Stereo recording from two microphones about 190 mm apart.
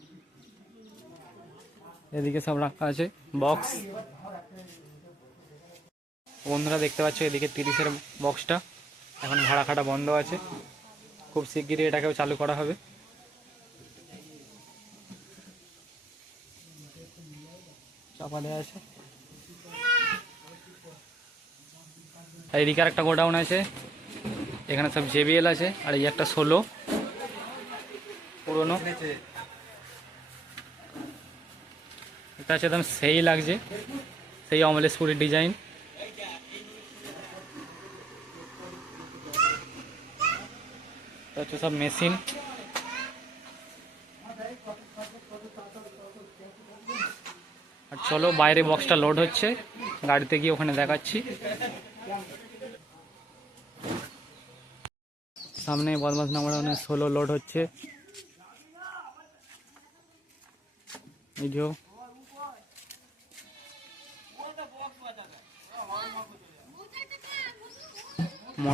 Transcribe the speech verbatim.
এদিকে সব রাখা আছে বক্স। বন্ধুরা দেখতে পাচ্ছ এদিকে তিরিশের বক্সটা এখন ভাড়া খাটা বন্ধ আছে, খুব শিগগিরই এটাকেও চালু করা হবে। চাপা দেওয়া আছে। আর এদিকে আর একটা গোডাউন আছে, এখানে সব জেবিএল আছে। আর এই একটা ষোলো পুরোনো, এটা আছে একদম সেই লাগছে, সেই অমলেশপুরের ডিজাইন। হচ্ছে সব মেশিন। আর চলো বাইরে বক্সটা লোড হচ্ছে, গাড়িতে গিয়ে ওখানে দেখাচ্ছি। সামনে বদমাস নাম্বার ষোলো লোড হচ্ছে। এই যে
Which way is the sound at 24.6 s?
10° left (ahead or behind).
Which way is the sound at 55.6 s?
5° left (ahead or behind).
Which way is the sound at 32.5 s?
5° left (ahead or behind).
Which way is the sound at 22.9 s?
5° left (ahead or behind).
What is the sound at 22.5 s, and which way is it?
A man's voice, 5° left (ahead or behind).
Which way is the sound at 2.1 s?
10° left (ahead or behind).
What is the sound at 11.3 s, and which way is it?
A man's voice, centre (ahead or behind).